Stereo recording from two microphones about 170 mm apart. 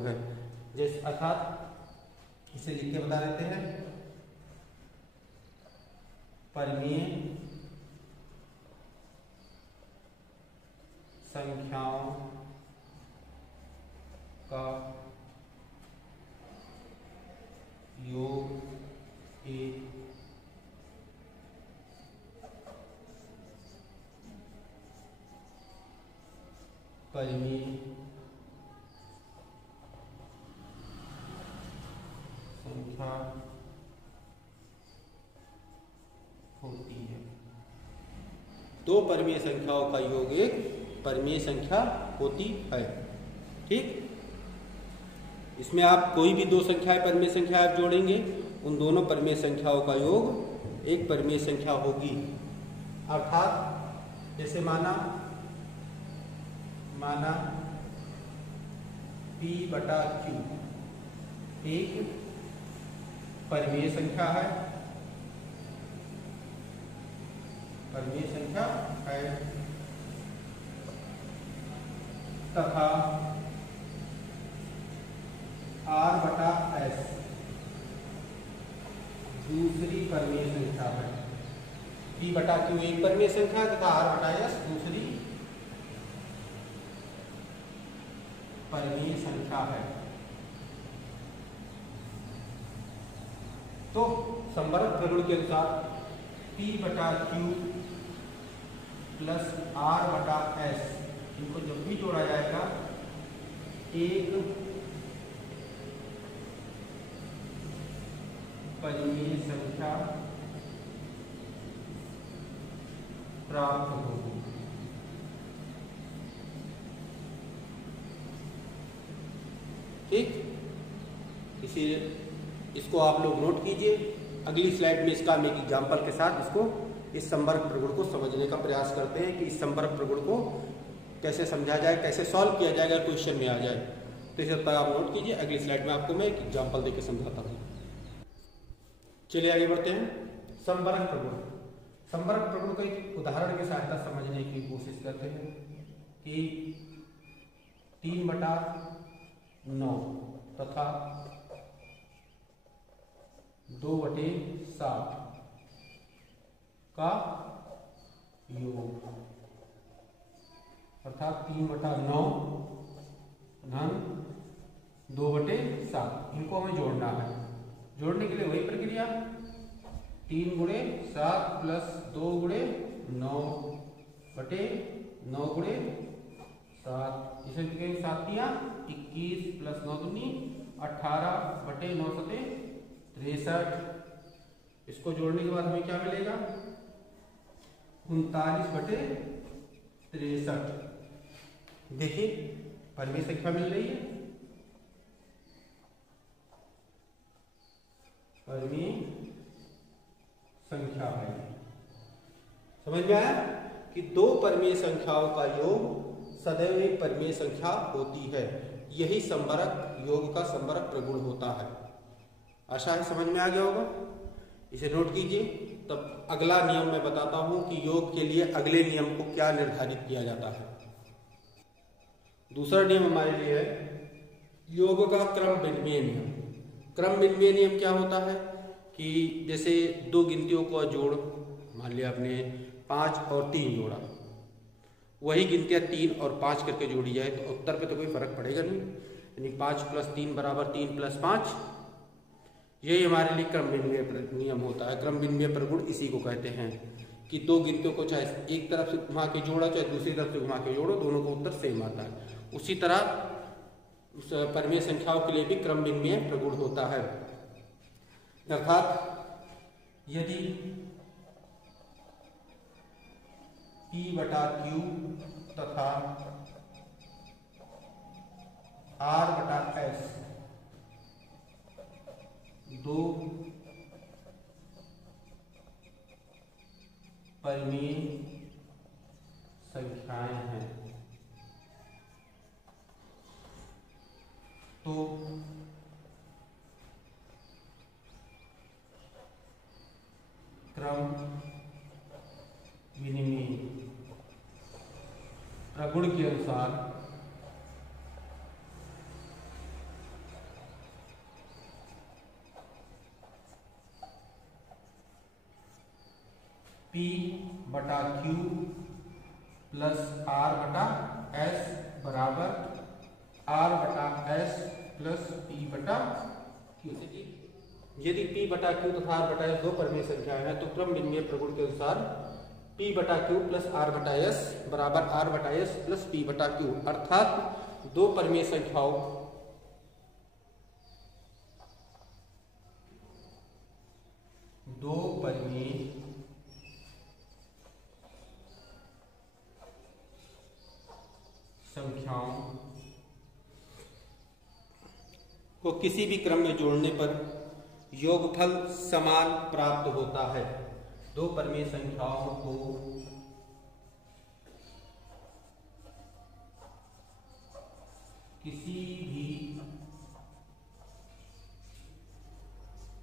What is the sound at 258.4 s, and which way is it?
A man's voice, 25° left (ahead or behind).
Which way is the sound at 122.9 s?
20° left (ahead or behind).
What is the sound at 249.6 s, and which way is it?
A man's voice, 25° left (ahead or behind).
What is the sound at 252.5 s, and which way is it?
Speech, centre (ahead or behind).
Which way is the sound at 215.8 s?
35° left (ahead or behind).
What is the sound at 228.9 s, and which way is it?
A man's voice, 5° left (ahead or behind).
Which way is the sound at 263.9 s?
15° left (ahead or behind).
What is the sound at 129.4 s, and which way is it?
A man's voice, 10° left (ahead or behind).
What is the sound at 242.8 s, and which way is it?
A man's voice, 5° left (ahead or behind).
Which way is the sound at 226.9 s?
25° left (ahead or behind).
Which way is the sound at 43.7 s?
40° left (ahead or behind).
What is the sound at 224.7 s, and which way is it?
A man's voice, 40° left (ahead or behind).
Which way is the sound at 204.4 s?
35° left (ahead or behind).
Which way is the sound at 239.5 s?
5° left (ahead or behind).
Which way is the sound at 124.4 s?
30° left (ahead or behind).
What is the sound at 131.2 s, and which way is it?
A man's voice, 20° left (ahead or behind).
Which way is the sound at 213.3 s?
15° left (ahead or behind).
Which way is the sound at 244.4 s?
30° left (ahead or behind).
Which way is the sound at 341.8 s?
5° left (ahead or behind).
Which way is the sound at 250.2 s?
10° left (ahead or behind).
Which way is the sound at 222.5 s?
40° left (ahead or behind).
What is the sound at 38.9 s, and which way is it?
A man's voice, 45° left (ahead or behind).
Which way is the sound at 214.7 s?
15° left (ahead or behind).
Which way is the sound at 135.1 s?
35° left (ahead or behind).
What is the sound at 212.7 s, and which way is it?
A man's voice, 30° left (ahead or behind).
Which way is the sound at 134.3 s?
20° left (ahead or behind).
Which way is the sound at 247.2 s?
25° left (ahead or behind).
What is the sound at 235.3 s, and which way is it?
A man's voice, 5° left (ahead or behind).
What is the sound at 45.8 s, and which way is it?
A man's voice, 35° left (ahead or behind).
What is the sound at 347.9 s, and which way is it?
Mantra, 60° left (ahead or behind).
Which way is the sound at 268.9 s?
10° left (ahead or behind).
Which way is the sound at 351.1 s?
Centre (ahead or behind).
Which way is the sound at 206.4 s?
20° left (ahead or behind).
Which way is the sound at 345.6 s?
40° left (ahead or behind).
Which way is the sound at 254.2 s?
30° left (ahead or behind).